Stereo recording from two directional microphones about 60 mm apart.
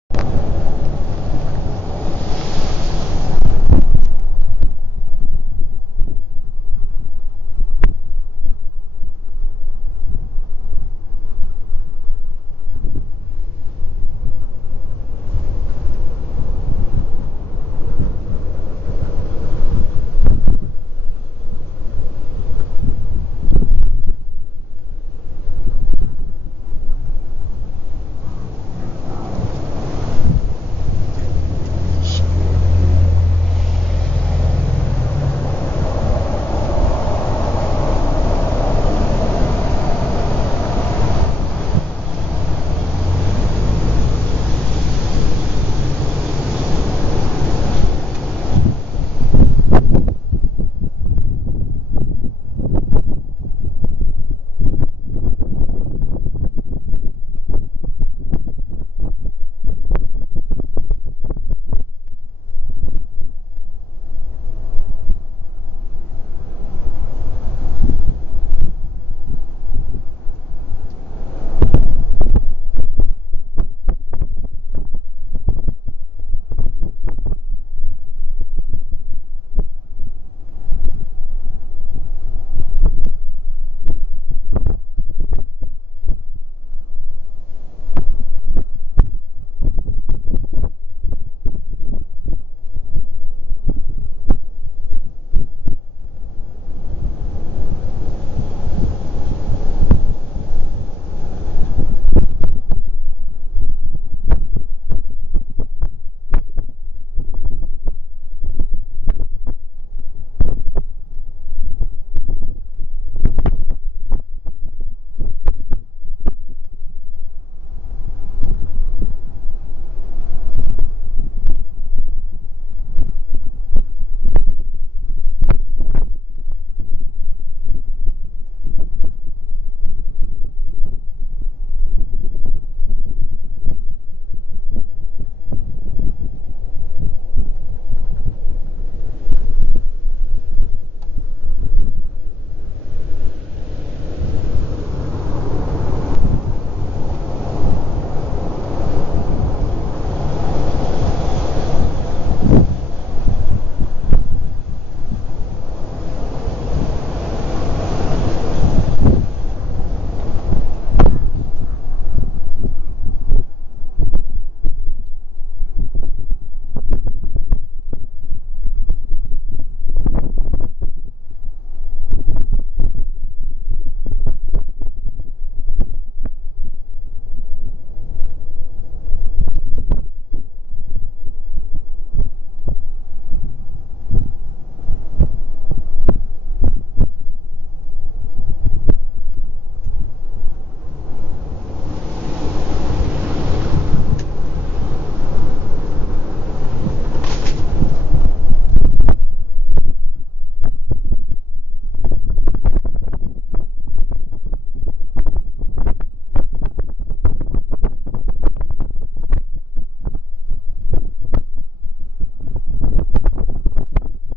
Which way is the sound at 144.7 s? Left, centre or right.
Centre.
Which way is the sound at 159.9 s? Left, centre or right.
Centre.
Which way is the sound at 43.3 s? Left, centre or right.
Centre.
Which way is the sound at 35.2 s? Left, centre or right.
Left.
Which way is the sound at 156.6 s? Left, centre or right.
Centre.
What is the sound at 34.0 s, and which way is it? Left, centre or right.
Vehicle, centre.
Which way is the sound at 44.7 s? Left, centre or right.
Centre.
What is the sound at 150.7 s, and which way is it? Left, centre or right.
Vehicle, centre.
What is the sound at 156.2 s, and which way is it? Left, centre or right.
Vehicle, centre.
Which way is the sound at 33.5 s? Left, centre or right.
Centre.